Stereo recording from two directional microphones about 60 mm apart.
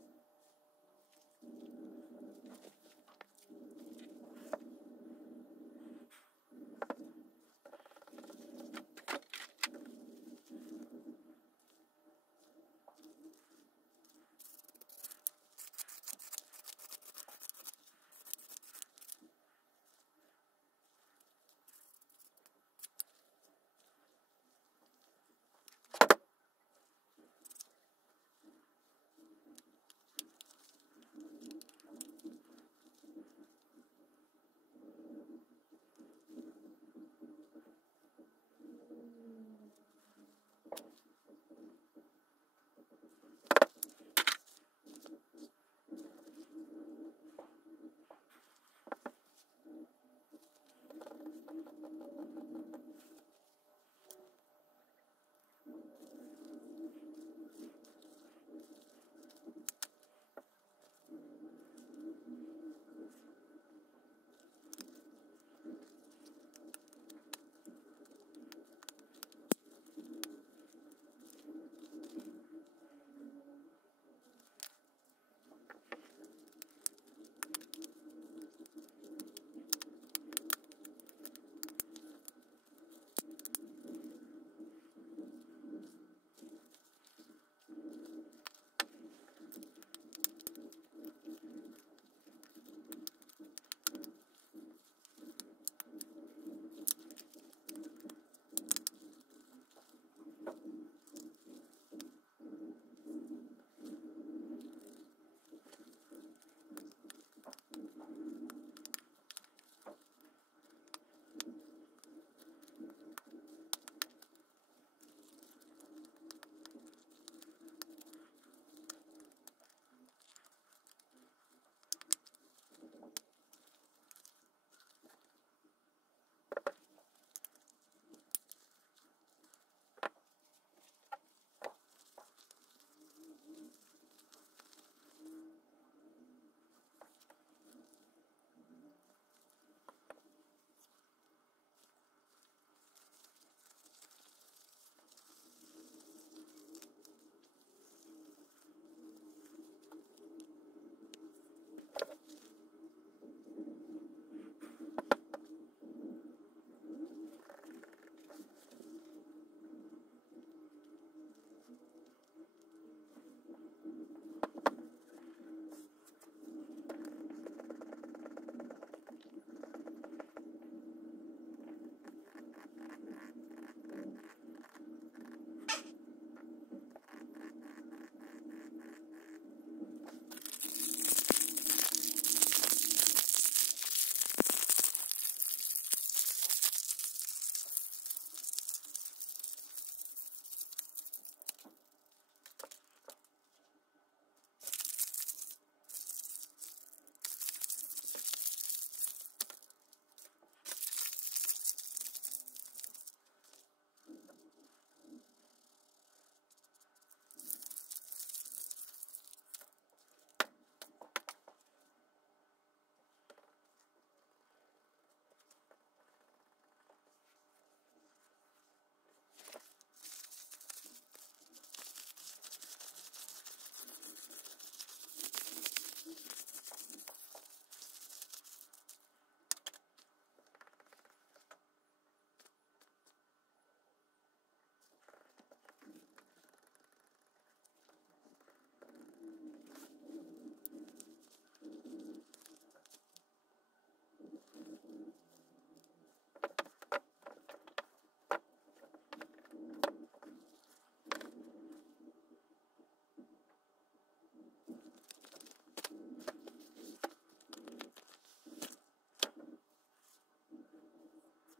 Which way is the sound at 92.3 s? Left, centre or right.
Left.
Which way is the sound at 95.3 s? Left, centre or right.
Left.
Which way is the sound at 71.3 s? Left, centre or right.
Centre.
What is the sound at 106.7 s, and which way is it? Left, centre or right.
Patter, centre.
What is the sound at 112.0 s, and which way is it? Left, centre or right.
Bird, centre.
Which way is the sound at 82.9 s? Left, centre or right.
Centre.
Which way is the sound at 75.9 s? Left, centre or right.
Centre.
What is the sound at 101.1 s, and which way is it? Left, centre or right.
Biting, centre.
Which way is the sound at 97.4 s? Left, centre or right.
Centre.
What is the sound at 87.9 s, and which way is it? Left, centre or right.
Bird, centre.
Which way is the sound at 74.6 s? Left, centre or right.
Left.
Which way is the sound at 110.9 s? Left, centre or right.
Centre.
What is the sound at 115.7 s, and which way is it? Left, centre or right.
Bird, centre.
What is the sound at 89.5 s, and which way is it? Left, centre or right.
Patter, centre.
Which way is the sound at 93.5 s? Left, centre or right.
Left.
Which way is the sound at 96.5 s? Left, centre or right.
Left.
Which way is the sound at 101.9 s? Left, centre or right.
Centre.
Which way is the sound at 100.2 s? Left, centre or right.
Centre.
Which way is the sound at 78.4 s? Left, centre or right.
Centre.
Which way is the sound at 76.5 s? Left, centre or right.
Centre.